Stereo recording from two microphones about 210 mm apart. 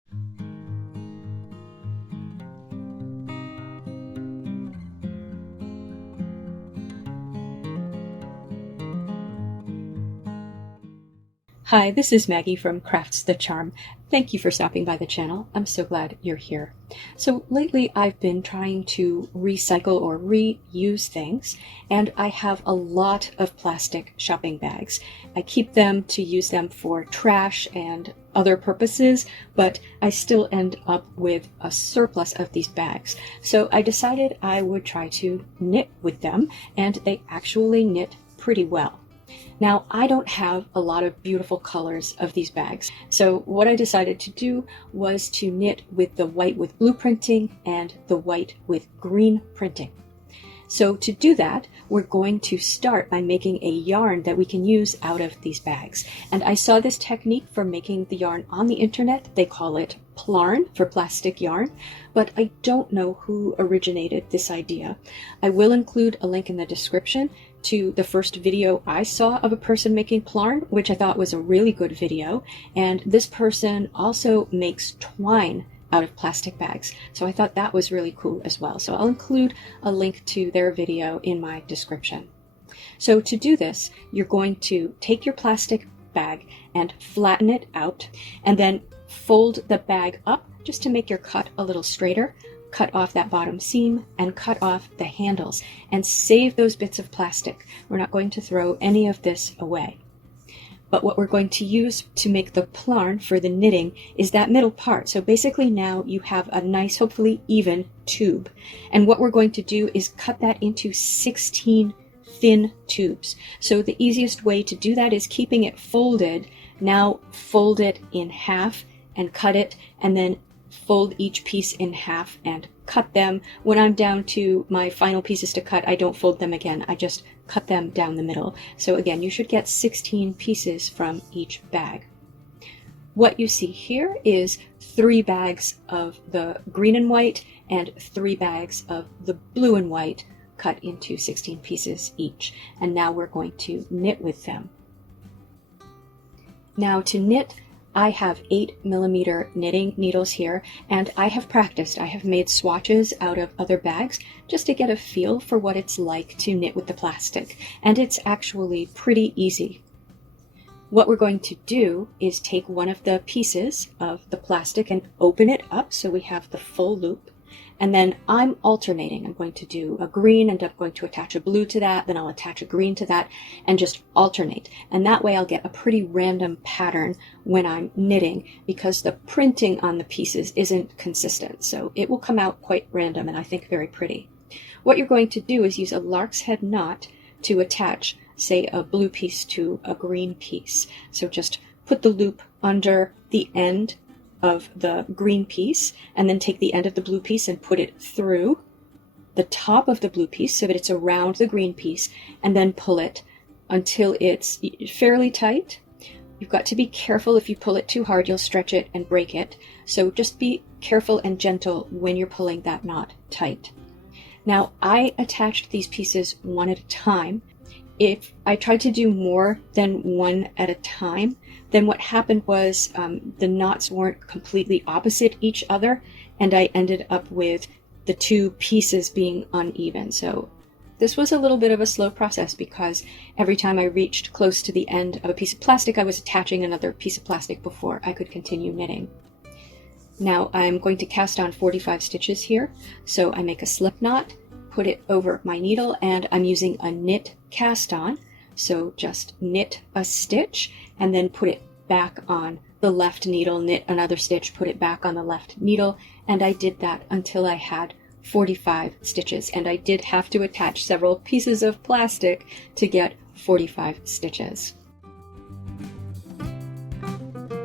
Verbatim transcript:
Hi, this is Maggie from Crafts the Charm. Thank you for stopping by the channel. I'm so glad you're here. So lately I've been trying to recycle or reuse things, and I have a lot of plastic shopping bags. I keep them to use them for trash and other purposes, but I still end up with a surplus of these bags. So I decided I would try to knit with them, and they actually knit pretty well. Now, I don't have a lot of beautiful colors of these bags, so what I decided to do was to knit with the white with blue printing and the white with green printing. So to do that, we're going to start by making a yarn that we can use out of these bags. And I saw this technique for making the yarn on the internet. They call it Plarn for plastic yarn, but I don't know who originated this idea. I will include a link in the description to the first video I saw of a person making Plarn, which I thought was a really good video. And this person also makes twine out of plastic bags, so I thought that was really cool as well. So I'll include a link to their video in my description. So to do this, you're going to take your plastic bag and flatten it out, and then fold the bag up just to make your cut a little straighter. Cut off that bottom seam and cut off the handles and save those bits of plastic. We're not going to throw any of this away. But what we're going to use to make the plarn for the knitting is that middle part. So basically now you have a nice, hopefully even tube. And what we're going to do is cut that into sixteen thin tubes. So the easiest way to do that is keeping it folded. Now fold it in half and cut it, and then fold each piece in half and cut them. When I'm down to my final pieces to cut, I don't fold them again. I just cut them down the middle. So again, you should get sixteen pieces from each bag. What you see here is three bags of the green and white and three bags of the blue and white cut into sixteen pieces each. And now we're going to knit with them. Now to knit, I have eight millimeter knitting needles here, and I have practiced. I have made swatches out of other bags just to get a feel for what it's like to knit with the plastic, and it's actually pretty easy. What we're going to do is take one of the pieces of the plastic and open it up so we have the full loop. And then I'm alternating. I'm going to do a green and I'm going to attach a blue to that, then I'll attach a green to that and just alternate. And that way I'll get a pretty random pattern when I'm knitting, because the printing on the pieces isn't consistent. So it will come out quite random and I think very pretty. What you're going to do is use a lark's head knot to attach, say, a blue piece to a green piece. So just put the loop under the end of the green piece, and then take the end of the blue piece and put it through the top of the blue piece so that it's around the green piece, and then pull it until it's fairly tight. You've got to be careful. If you pull it too hard, you'll stretch it and break it. So just be careful and gentle when you're pulling that knot tight. Now, I attached these pieces one at a time. If I tried to do more than one at a time, then what happened was um, the knots weren't completely opposite each other, and I ended up with the two pieces being uneven. So this was a little bit of a slow process, because every time I reached close to the end of a piece of plastic, I was attaching another piece of plastic before I could continue knitting. Now I'm going to cast on forty-five stitches here. So I make a slip knot, put it over my needle, and I'm using a knit cast on. So just knit a stitch and then put it back on the left needle, knit another stitch, put it back on the left needle, and I did that until I had forty-five stitches. And I did have to attach several pieces of plastic to get forty-five stitches.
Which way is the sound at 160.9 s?
30° right (ahead or behind).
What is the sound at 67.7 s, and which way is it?
Speech, 30° right (ahead or behind).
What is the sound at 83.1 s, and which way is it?
Speech, 30° right (ahead or behind).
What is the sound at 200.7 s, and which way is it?
A woman's voice, 30° right (ahead or behind).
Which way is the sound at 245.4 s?
30° right (ahead or behind).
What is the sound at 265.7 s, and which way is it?
Music, centre (ahead or behind).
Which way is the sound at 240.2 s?
35° right (ahead or behind).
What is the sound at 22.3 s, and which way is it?
Speech, 25° right (ahead or behind).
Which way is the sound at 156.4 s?
30° right (ahead or behind).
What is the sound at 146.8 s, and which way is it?
Speech, 35° right (ahead or behind).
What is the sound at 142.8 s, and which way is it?
Speech, 25° right (ahead or behind).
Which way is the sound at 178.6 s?
30° right (ahead or behind).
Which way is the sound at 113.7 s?
30° right (ahead or behind).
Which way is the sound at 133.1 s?
30° right (ahead or behind).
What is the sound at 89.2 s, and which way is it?
A woman's voice, 30° right (ahead or behind).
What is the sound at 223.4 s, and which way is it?
Speech, 30° right (ahead or behind).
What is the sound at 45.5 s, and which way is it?
Speech, 30° right (ahead or behind).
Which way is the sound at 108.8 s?
30° right (ahead or behind).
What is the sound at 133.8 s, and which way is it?
Speech, 30° right (ahead or behind).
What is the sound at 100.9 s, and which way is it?
Speech, 30° right (ahead or behind).